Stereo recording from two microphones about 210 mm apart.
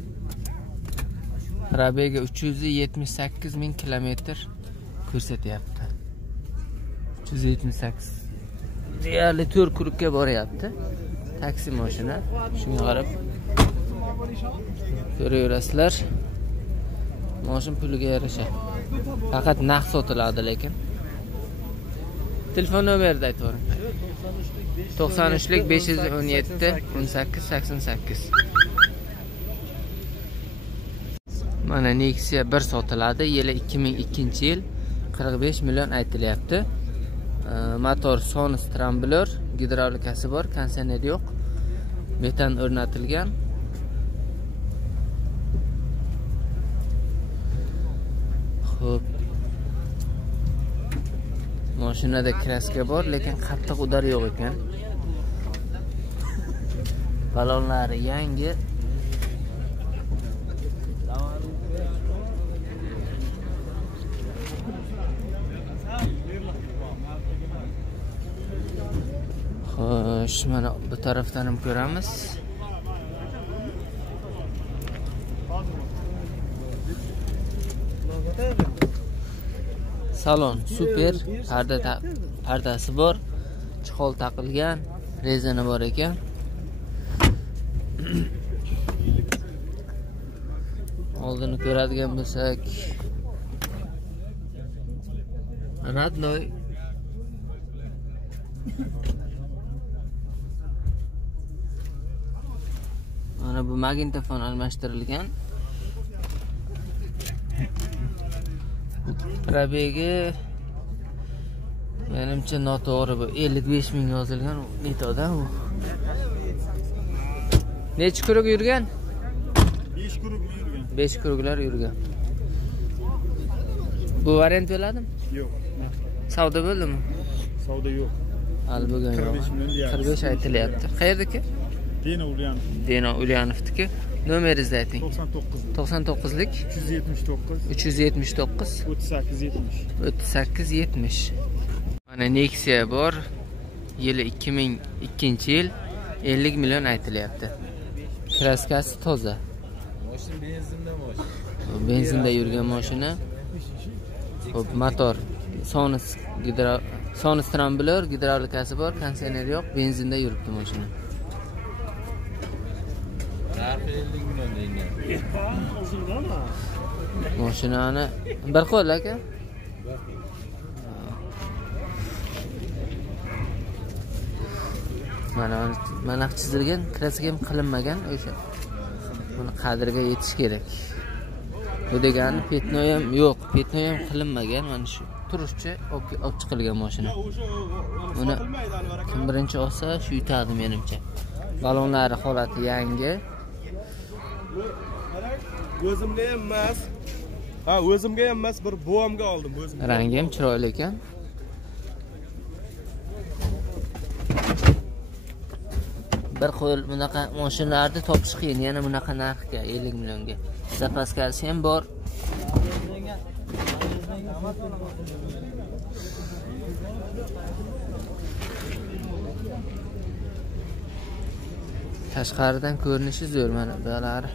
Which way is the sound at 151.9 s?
25° left (ahead or behind).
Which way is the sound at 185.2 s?
20° left (ahead or behind).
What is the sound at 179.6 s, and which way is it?
Speech, 15° left (ahead or behind).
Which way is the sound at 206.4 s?
15° left (ahead or behind).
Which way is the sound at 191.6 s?
25° left (ahead or behind).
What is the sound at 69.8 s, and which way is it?
Speech, 25° left (ahead or behind).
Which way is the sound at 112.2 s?
30° left (ahead or behind).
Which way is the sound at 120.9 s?
10° left (ahead or behind).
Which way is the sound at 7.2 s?
25° left (ahead or behind).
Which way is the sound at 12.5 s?
30° left (ahead or behind).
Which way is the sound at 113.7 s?
5° left (ahead or behind).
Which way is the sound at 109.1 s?
30° left (ahead or behind).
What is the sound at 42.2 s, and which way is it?
Speech, 25° left (ahead or behind).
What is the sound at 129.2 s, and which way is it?
Speech, 55° left (ahead or behind).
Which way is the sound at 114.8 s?
10° right (ahead or behind).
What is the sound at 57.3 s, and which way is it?
Speech, 10° left (ahead or behind).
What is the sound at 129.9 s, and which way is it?
A man's voice, 20° left (ahead or behind).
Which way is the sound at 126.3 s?
15° left (ahead or behind).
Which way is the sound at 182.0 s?
20° left (ahead or behind).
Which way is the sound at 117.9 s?
5° left (ahead or behind).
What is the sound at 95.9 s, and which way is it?
Speech, 30° left (ahead or behind).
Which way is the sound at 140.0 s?
10° left (ahead or behind).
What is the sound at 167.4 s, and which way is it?
Speech, 25° left (ahead or behind).